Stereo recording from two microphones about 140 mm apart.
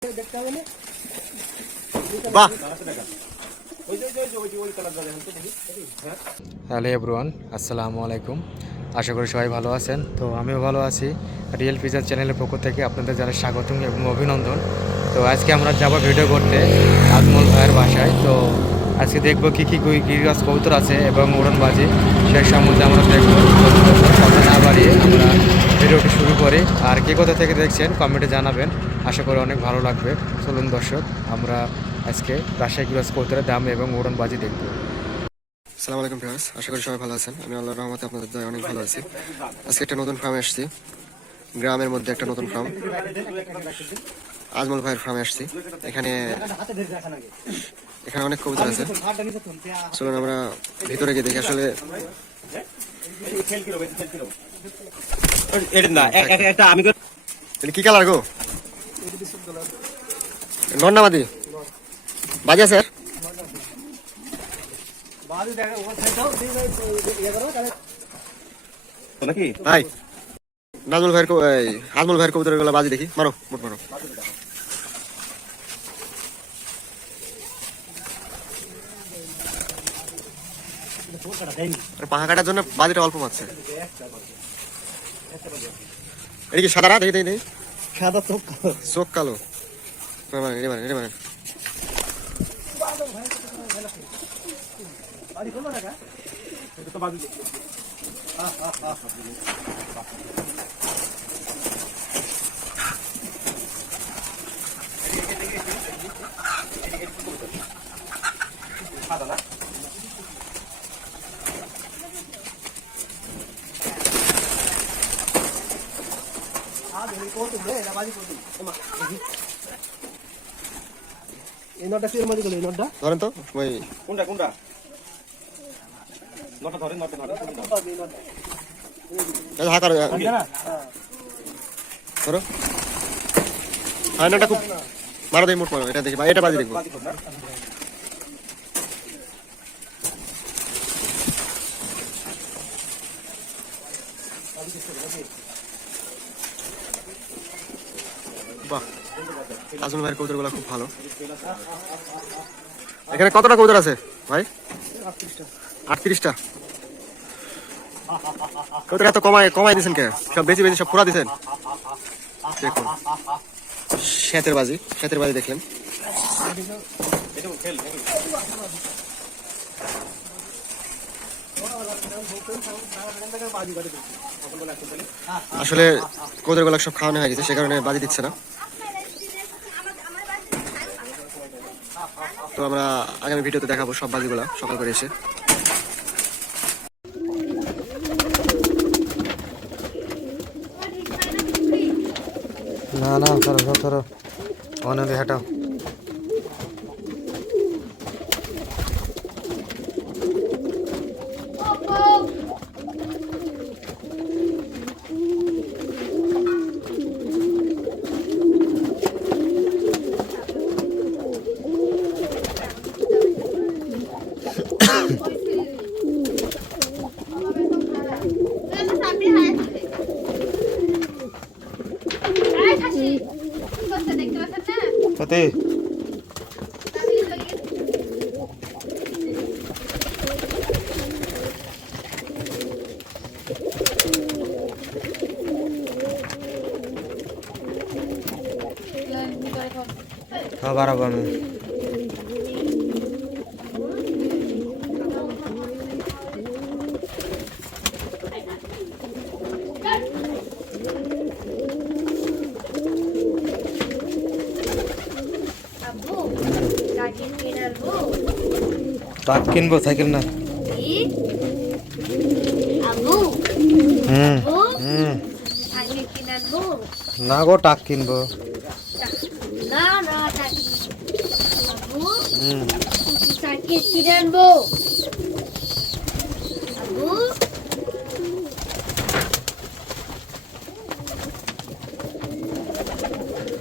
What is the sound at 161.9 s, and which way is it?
Bird, 45° right (ahead or behind).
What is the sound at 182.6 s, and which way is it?
Speech, centre (ahead or behind).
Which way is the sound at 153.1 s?
5° left (ahead or behind).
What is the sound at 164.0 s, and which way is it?
A man's voice, centre (ahead or behind).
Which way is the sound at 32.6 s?
10° right (ahead or behind).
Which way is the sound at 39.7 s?
Centre (ahead or behind).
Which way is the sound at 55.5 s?
60° left (ahead or behind).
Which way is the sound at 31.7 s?
35° right (ahead or behind).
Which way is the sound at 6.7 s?
Centre (ahead or behind).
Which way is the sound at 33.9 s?
30° right (ahead or behind).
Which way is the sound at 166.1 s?
35° left (ahead or behind).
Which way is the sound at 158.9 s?
15° left (ahead or behind).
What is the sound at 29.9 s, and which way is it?
Speech, 20° right (ahead or behind).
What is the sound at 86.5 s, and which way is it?
Speech, 5° left (ahead or behind).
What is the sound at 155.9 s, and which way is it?
Speech, 10° left (ahead or behind).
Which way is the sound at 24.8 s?
90° right.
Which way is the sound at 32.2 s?
35° right (ahead or behind).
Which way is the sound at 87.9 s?
65° right (ahead or behind).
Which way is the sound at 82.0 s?
5° left (ahead or behind).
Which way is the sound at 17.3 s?
5° right (ahead or behind).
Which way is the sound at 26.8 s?
5° right (ahead or behind).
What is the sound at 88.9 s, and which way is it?
A man's voice, centre (ahead or behind).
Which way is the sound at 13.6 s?
25° right (ahead or behind).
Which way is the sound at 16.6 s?
90° right.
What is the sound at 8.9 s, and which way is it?
Speech, 5° right (ahead or behind).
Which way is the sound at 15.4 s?
10° right (ahead or behind).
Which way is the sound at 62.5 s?
Centre (ahead or behind).